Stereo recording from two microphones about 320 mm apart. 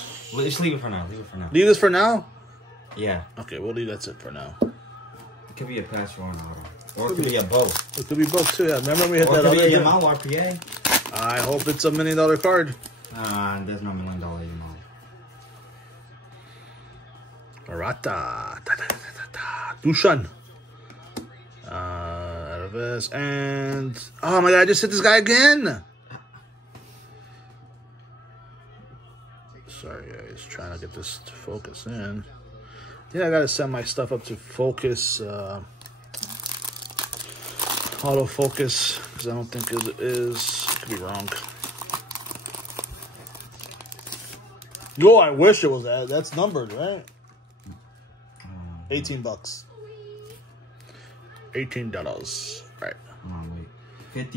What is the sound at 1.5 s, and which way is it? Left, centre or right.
Speech, centre.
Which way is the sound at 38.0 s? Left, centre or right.
Centre.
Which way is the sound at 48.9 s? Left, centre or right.
Centre.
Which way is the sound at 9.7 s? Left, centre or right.
Left.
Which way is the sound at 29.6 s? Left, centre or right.
Centre.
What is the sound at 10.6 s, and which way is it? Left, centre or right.
Speech, centre.